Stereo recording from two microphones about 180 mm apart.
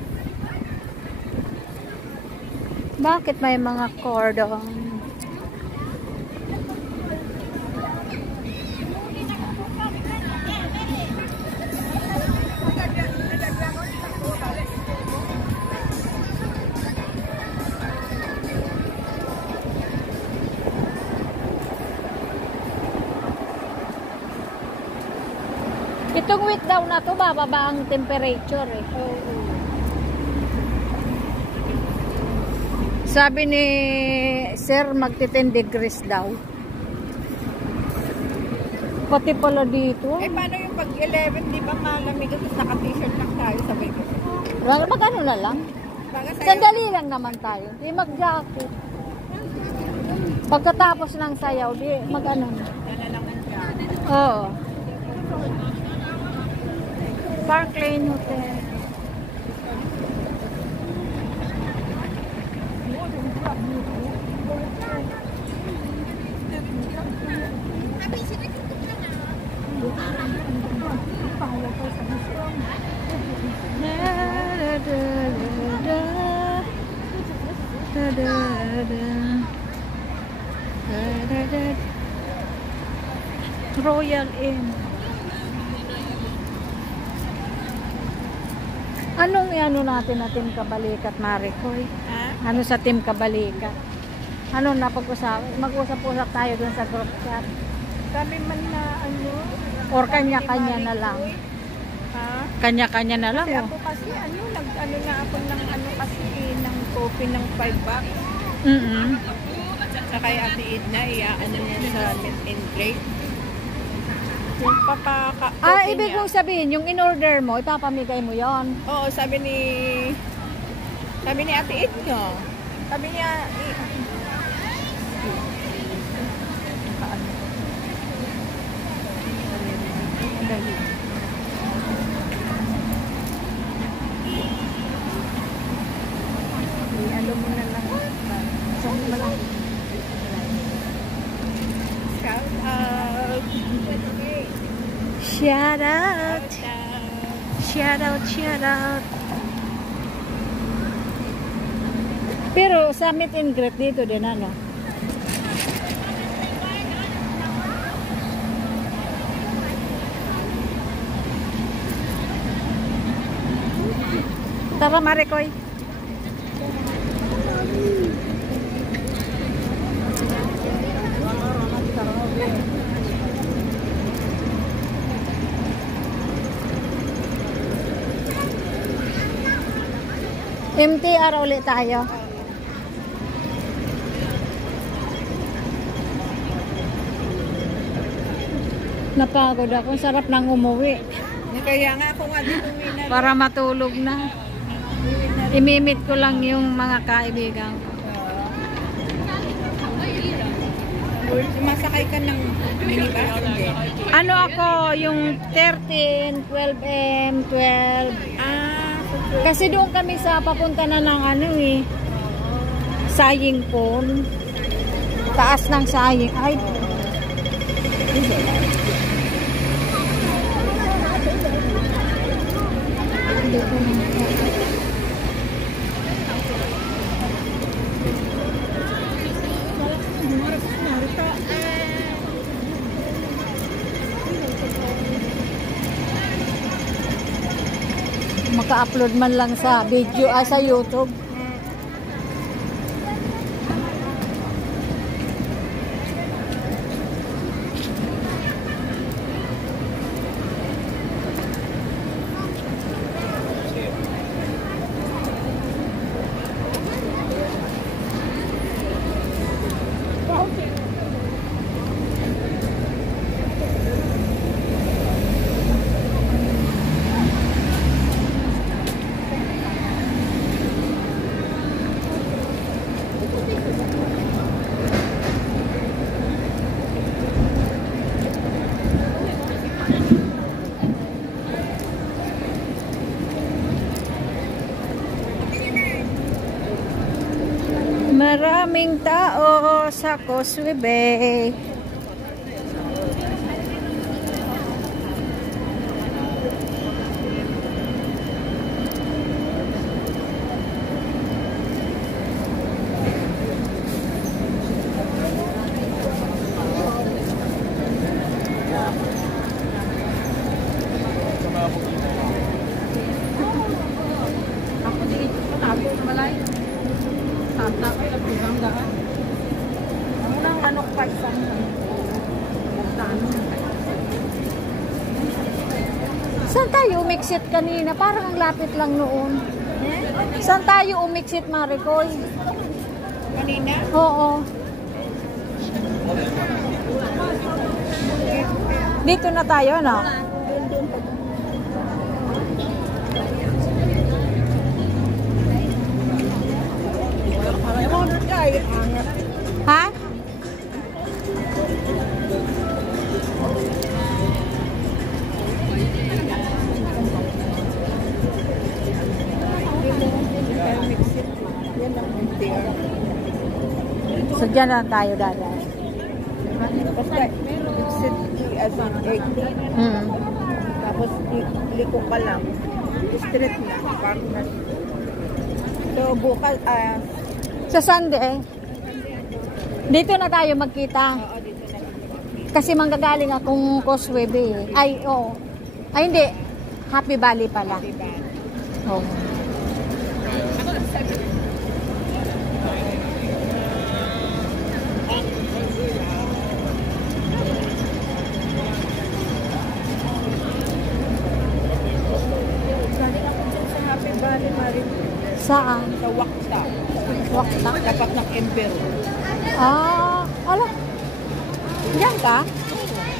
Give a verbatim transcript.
Bakit may mga cordon? Itong week daw na to, bababa ang temperature eh. Oo. Sabi ni Sir, magti ten degrees daw. Pati pala dito. Eh, paano yung pag eleven, di ba malamig? Tapos naka-t-shirt lang tayo sabay ko. Well, magano na lang? Sandali lang naman tayo. Di mag-jacket. Pagkatapos ng sayaw, di mag-ano na. Oo. Park Lane Hotel. Royal Inn. Anong ano natin na Team Kabalikat, Maricoy? Ha? Ano sa Team Kabalikat? Ano na pag-usap? Mag-usap-usap tayo dun sa group chat. Kami man na ano? Or kanya-kanya na lang? Ha? Kanya-kanya na lang? Kasi oh. Ako kasi ano, nag-ano na ako ng ano kasi ng coffee ng five bucks. Mm-hmm. Sa kay Ate Edna, iya-ano niya sa meet and greet. Yung papaka... Ah, ibig kong sabihin, yung in-order mo, ipapamigay mo yon. Oo, sabi ni... Sabi ni Ate Edna. Sabi niya... Eh, ano mo na lang. Saan mo lang? Shout out! Shout out! Shout out, shout out! Pero sa meet and greet dito din ano? Tara Maricoy! M T R ulit tayo. Napagod ako. Sarap nang umuwi. Kaya nga ako nga dito na. Para matulog na. Imimit ko lang yung mga kaibigan ko. Masakay ka ng minibus? Ano ako? Yung thirteen, twelve M, twelve Ah, kasi doon kami sa papunta na ng ano eh. Saying Pond. Taas ng saying. Ay. Maka-upload man lang sa video ay sa YouTube. Maraming tao sa Causeway Bay. Ako din, patago sa malay. Tata ko yung bilang daan. Ang nang manok pa isang daan. Saan tayo umiksit kanina? Parang ang lapit lang noon. Eh? Saan tayo umiksit, Maricoy? Kanina? Oo. Dito na tayo, no? Ha? So dyan lang tayo dadaan. Basta exit as in egg. Mm. Tapos liko ka lang. Straight na. So bukas uh, sa Sunday dito na tayo magkita. Oo, dito na tayo. Kasi manggagaling akong Causeway Bay. Ay, oo. Oh. Ay, hindi. Happy Valley pala. Happy Valley. Oo. Oh. Galing ako dyan sa Happy Valley, Marin. Saan? Sa Wakta. Wakta? Dapat ng Emperor. Ah, ala. Diyan ka?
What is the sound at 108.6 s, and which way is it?
Speech, 25° left (ahead or behind).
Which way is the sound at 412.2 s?
30° left (ahead or behind).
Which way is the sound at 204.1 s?
30° left (ahead or behind).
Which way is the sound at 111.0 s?
40° left (ahead or behind).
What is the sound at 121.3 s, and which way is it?
Speech, 50° left (ahead or behind).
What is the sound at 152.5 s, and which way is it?
Speech, 35° left (ahead or behind).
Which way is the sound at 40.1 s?
50° left (ahead or behind).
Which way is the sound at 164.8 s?
25° left (ahead or behind).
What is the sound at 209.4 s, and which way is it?
A woman's voice, 40° left (ahead or behind).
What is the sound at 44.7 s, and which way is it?
Speech, 25° left (ahead or behind).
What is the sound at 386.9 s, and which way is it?
A woman's voice, 15° left (ahead or behind).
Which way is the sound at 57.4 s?
Centre (ahead or behind).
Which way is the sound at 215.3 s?
10° left (ahead or behind).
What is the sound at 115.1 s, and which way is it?
Speech, 40° left (ahead or behind).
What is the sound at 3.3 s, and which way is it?
Speech, 15° left (ahead or behind).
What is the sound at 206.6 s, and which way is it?
Child singing, 40° left (ahead or behind).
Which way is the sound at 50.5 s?
20° left (ahead or behind).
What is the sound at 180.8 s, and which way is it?
A woman's voice, 20° left (ahead or behind).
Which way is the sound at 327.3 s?
25° left (ahead or behind).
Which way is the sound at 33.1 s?
5° left (ahead or behind).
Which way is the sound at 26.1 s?
25° left (ahead or behind).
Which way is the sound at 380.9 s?
25° left (ahead or behind).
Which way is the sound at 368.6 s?
55° left (ahead or behind).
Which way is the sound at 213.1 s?
35° left (ahead or behind).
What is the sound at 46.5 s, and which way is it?
A woman's voice, 25° left (ahead or behind).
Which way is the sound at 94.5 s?
10° left (ahead or behind).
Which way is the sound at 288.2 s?
30° left (ahead or behind).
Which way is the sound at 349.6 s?
10° right (ahead or behind).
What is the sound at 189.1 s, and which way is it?
A woman's voice, 45° left (ahead or behind).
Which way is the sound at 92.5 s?
25° left (ahead or behind).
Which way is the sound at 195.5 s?
35° left (ahead or behind).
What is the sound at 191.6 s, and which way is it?
A woman's voice, 55° left (ahead or behind).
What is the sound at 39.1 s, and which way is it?
Speech, 30° left (ahead or behind).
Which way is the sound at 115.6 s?
20° left (ahead or behind).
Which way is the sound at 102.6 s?
5° left (ahead or behind).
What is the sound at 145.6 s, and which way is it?
Speech, 25° left (ahead or behind).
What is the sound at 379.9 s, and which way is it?
A woman's voice, 35° left (ahead or behind).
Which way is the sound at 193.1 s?
15° left (ahead or behind).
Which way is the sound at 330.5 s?
20° left (ahead or behind).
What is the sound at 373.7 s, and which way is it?
Speech, 50° left (ahead or behind).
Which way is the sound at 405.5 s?
25° left (ahead or behind).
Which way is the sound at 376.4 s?
50° left (ahead or behind).